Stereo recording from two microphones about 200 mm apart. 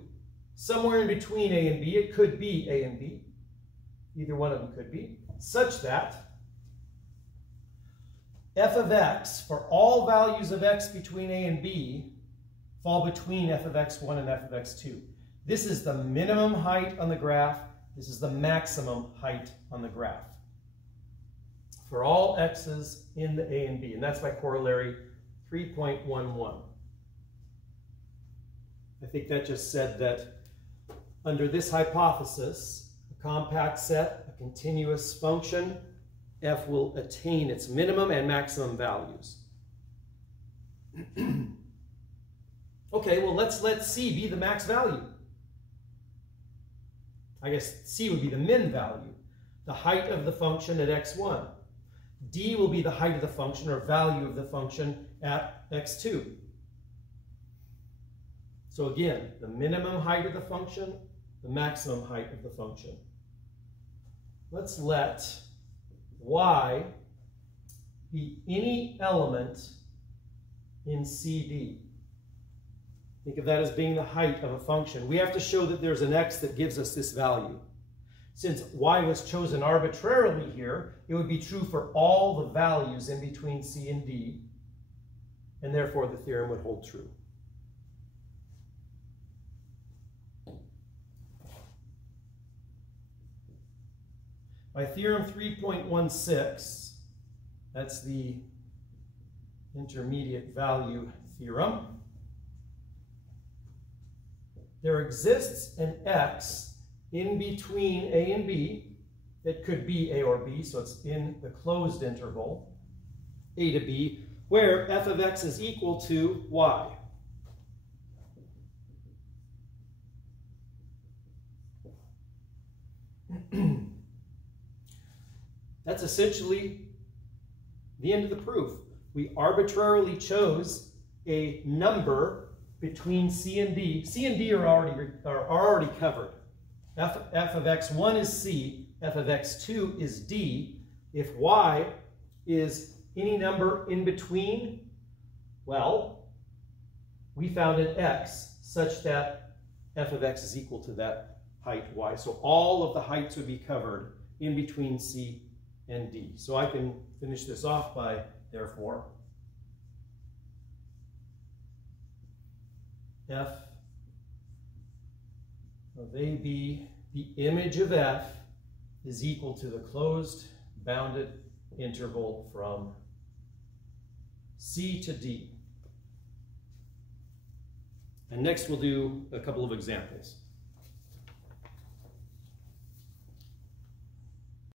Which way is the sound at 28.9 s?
20° left (ahead or behind).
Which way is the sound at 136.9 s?
20° left (ahead or behind).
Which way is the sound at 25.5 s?
15° left (ahead or behind).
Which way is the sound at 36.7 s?
10° left (ahead or behind).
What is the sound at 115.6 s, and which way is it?
A man's voice, 20° left (ahead or behind).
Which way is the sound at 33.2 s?
20° left (ahead or behind).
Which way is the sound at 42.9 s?
25° left (ahead or behind).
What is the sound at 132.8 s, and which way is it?
Speech, centre (ahead or behind).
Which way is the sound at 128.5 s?
25° left (ahead or behind).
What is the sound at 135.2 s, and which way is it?
Speech, 10° left (ahead or behind).